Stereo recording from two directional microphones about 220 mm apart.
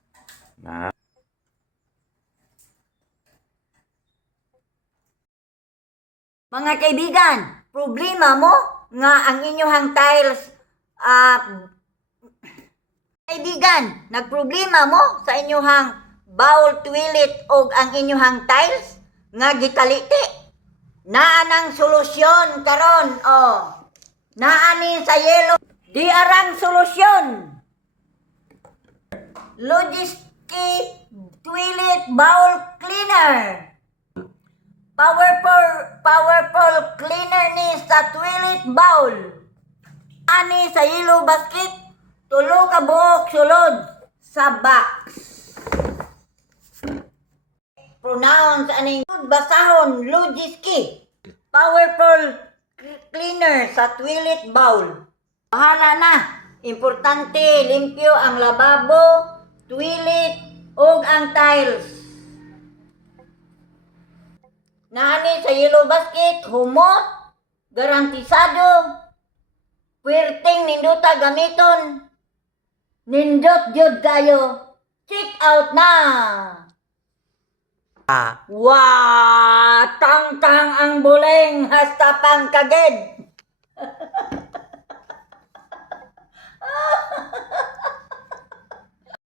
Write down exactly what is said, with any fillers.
นะmga kaibigan, problema mo nga ang inyong tiles uh, kaibigan, nagproblema mo sa inyong bowl toilet o ang inyong tiles nga gitaliti. Naa nang solusyon karon oh. Naa ni sa yellow di arang solusyon. Logiski toilet bowl cleaner. Powerful powerful cleaner ni sa toilet bowl. Ani sa yellow basket tulo ka buok sulod sa box. Pronounce aning basahon Logiski powerful cleaner sa toilet bowl. Bahala na. Importante limpyo ang lababo, toilet ug ang tiles. Naani sa yellow basket humot garantisado. Puwerteng ninduta gamiton. Nindot jud kayo. Check out na. Wow! Tang-tang ang buleng hasta pang kaged.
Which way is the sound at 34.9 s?
20° left (ahead or behind).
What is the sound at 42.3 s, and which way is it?
Speech, 5° left (ahead or behind).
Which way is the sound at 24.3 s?
10° left (ahead or behind).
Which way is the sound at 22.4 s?
20° left (ahead or behind).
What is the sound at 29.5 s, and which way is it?
Speech, 15° left (ahead or behind).